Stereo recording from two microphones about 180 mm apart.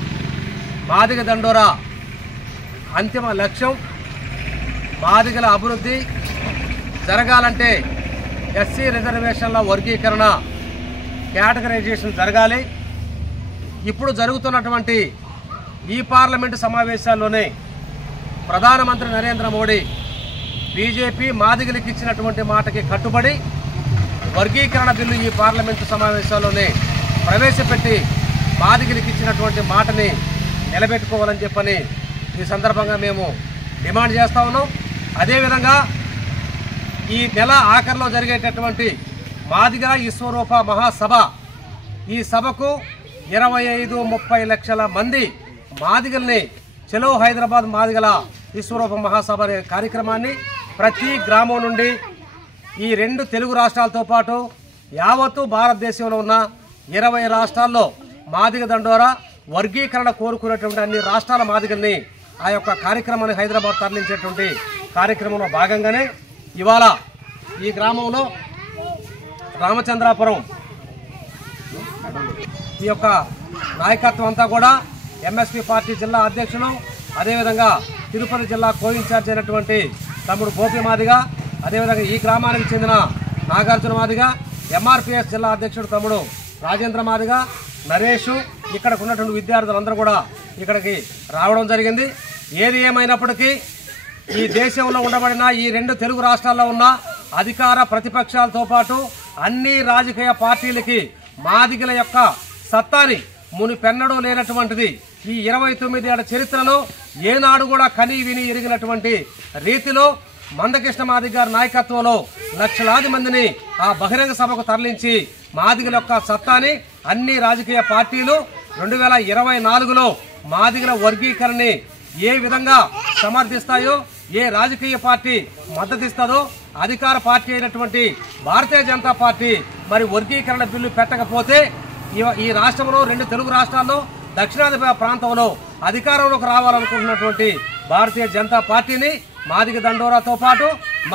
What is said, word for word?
మాదిగ దండోరా అంతిమ లక్ష్యం మాదిగల అభివృద్ధి జరగాలంటే ఎస్సీ రిజర్వేషన్ల వర్గీకరణ కేటగరైజేషన్ జరగాలి. ఇప్పుడు జరుగుతున్నటువంటి ఈ పార్లమెంటు సమావేశాల్లోనే ప్రధానమంత్రి నరేంద్ర మోడీ బీజేపీ మాదిగలకు ఇచ్చినటువంటి మాటకి కట్టుబడి వర్గీకరణ బిల్లు ఈ పార్లమెంటు సమావేశాల్లోనే ప్రవేశపెట్టి మాదిగలకు ఇచ్చినటువంటి మాటని నిలబెట్టుకోవాలని చెప్పని ఈ సందర్భంగా మేము డిమాండ్ చేస్తూ ఉన్నాం. అదేవిధంగా ఈ నెల ఆఖరిలో జరిగేటటువంటి మాదిగ విశ్వరూప మహాసభ, ఈ సభకు ఇరవై ఐదు ముప్పై లక్షల మంది మాదిగల్ని చలో హైదరాబాద్ మాదిగల విశ్వరూప మహాసభ అనే కార్యక్రమాన్ని ప్రతి గ్రామం నుండి ఈ రెండు తెలుగు రాష్ట్రాలతో పాటు యావత్తు భారతదేశంలో ఉన్న ఇరవై రాష్ట్రాల్లో మాదిగ దండోరా వర్గీకరణ కోరుకునేటువంటి అన్ని రాష్ట్రాల మాదిగల్ని ఆ యొక్క కార్యక్రమాన్ని హైదరాబాద్ తరలించేటువంటి కార్యక్రమంలో భాగంగానే ఇవాళ ఈ గ్రామంలో రామచంద్రాపురం ఈ యొక్క నాయకత్వం అంతా కూడా ఎంఎస్పీ పార్టీ జిల్లా అధ్యక్షులు, అదేవిధంగా తిరుపతి జిల్లా కో ఇన్ఛార్జ్ అయినటువంటి తమ్ముడు గోపి మాదిగ, అదేవిధంగా ఈ గ్రామానికి చెందిన నాగార్జున మాదిగ, ఎంఆర్పిఎస్ జిల్లా అధ్యక్షుడు తమ్ముడు రాజేంద్ర మాదిగ, నరేషు, ఇక్కడికి ఉన్నటువంటి విద్యార్థులందరూ కూడా ఇక్కడికి రావడం జరిగింది. ఏది ఏమైనప్పటికీ ఈ దేశంలో ఉండబడిన ఈ రెండు తెలుగు రాష్ట్రాల్లో ఉన్న అధికార ప్రతిపక్షాలతో పాటు అన్ని రాజకీయ పార్టీలకి మాదిగల యొక్క సత్తాని మునిపెన్నడూ లేనటువంటిది ఈ ఇరవై తొమ్మిది ఏళ్ల చరిత్రలో ఏనాడు కూడా కని విని ఎరిగినటువంటి రీతిలో మందకృష్ణ మాదిగ గారి నాయకత్వంలో లక్షలాది మందిని ఆ బహిరంగ సభకు తరలించి మాదిగల యొక్క సత్తాని అన్ని రాజకీయ పార్టీలు రెండు వేల ఇరవై నాలుగులో మాదిగల వర్గీకరణని ఏ విధంగా సమర్థిస్తాయో, ఏ రాజకీయ పార్టీ మద్దతిస్తుందో అధికార పార్టీ అయినటువంటి భారతీయ జనతా పార్టీ మరి వర్గీకరణ బిల్లు పెట్టకపోతే ఈ రాష్ట్రంలో రెండు తెలుగు రాష్ట్రాల్లో దక్షిణాది ప్రాంతంలో అధికారంలోకి రావాలనుకుంటున్నటువంటి భారతీయ జనతా పార్టీని మాదిగ దండోరాతో పాటు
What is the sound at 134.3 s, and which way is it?
A man's voice, 25° left (ahead or behind).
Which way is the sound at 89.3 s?
25° left (ahead or behind).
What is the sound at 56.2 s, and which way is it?
A man's voice, centre (ahead or behind).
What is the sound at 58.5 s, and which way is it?
A man's voice, 15° left (ahead or behind).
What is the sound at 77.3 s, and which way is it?
Speech, 25° left (ahead or behind).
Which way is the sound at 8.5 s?
15° left (ahead or behind).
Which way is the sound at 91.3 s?
25° left (ahead or behind).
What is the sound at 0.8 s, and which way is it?
Speech, 15° left (ahead or behind).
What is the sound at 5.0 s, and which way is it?
Speech, 15° left (ahead or behind).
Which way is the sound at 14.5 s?
10° left (ahead or behind).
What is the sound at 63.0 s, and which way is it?
A man's voice, 15° left (ahead or behind).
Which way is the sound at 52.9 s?
10° left (ahead or behind).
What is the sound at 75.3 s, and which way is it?
Speech, 25° left (ahead or behind).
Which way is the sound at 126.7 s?
25° left (ahead or behind).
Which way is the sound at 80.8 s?
25° left (ahead or behind).